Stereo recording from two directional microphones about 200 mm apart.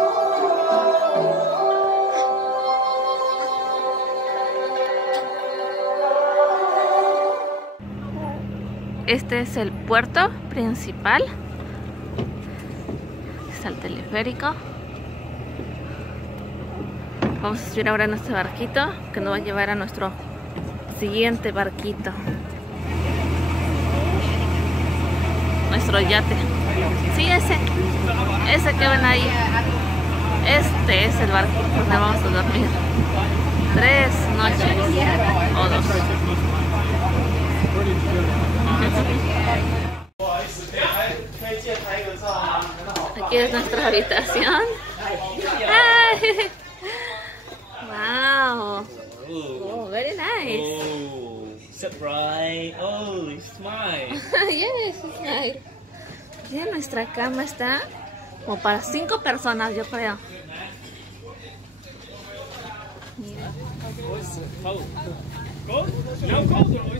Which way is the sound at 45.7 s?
5° right (ahead or behind).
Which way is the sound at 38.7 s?
Centre (ahead or behind).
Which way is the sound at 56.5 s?
10° right (ahead or behind).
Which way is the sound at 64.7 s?
35° left (ahead or behind).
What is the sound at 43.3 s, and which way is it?
A woman's voice, 5° right (ahead or behind).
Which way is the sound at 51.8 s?
40° right (ahead or behind).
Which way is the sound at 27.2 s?
Centre (ahead or behind).